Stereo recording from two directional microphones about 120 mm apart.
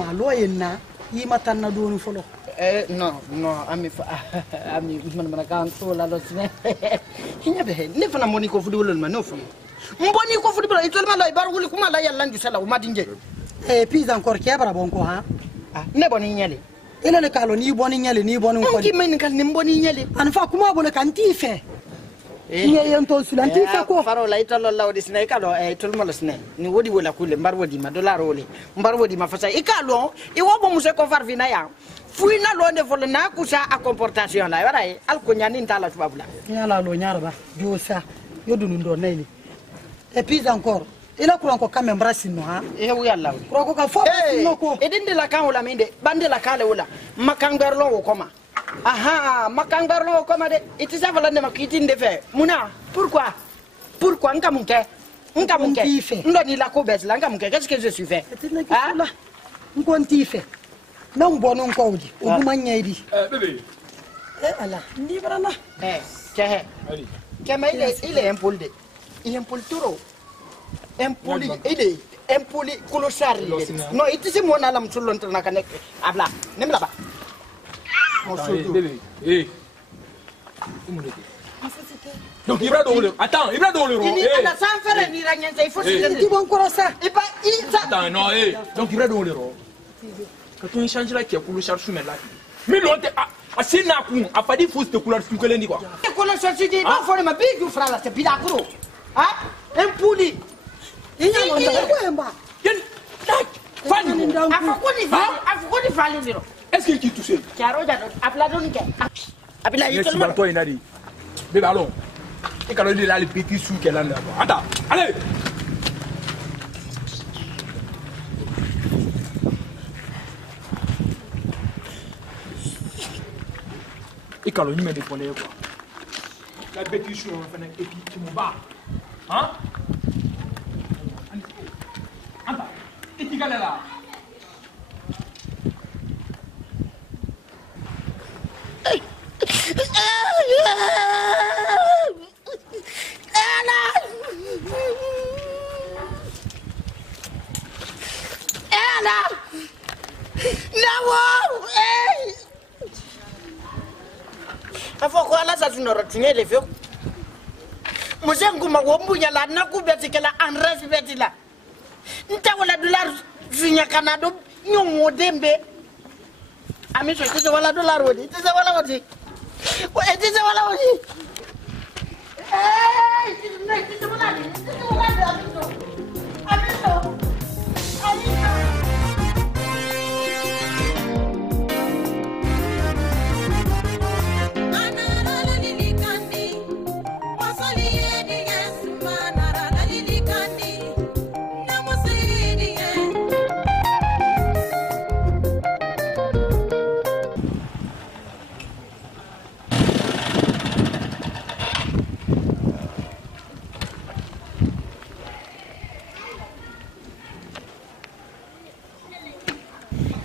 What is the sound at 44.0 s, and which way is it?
A man's voice, 10° left (ahead or behind).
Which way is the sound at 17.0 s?
5° right (ahead or behind).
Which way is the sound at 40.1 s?
5° right (ahead or behind).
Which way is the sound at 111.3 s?
20° right (ahead or behind).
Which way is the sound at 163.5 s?
5° left (ahead or behind).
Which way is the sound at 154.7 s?
5° left (ahead or behind).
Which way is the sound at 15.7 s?
15° left (ahead or behind).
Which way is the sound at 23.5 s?
10° left (ahead or behind).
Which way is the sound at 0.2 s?
5° right (ahead or behind).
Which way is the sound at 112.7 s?
15° right (ahead or behind).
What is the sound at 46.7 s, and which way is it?
A man's voice, 10° left (ahead or behind).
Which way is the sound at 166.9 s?
10° left (ahead or behind).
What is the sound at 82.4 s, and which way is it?
Speech, 5° right (ahead or behind).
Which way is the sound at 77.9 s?
5° right (ahead or behind).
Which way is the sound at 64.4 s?
Centre (ahead or behind).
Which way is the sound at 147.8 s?
Centre (ahead or behind).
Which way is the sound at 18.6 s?
10° left (ahead or behind).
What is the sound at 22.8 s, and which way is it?
Speech, 15° right (ahead or behind).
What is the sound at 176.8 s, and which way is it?
Music, 5° left (ahead or behind).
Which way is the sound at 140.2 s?
Centre (ahead or behind).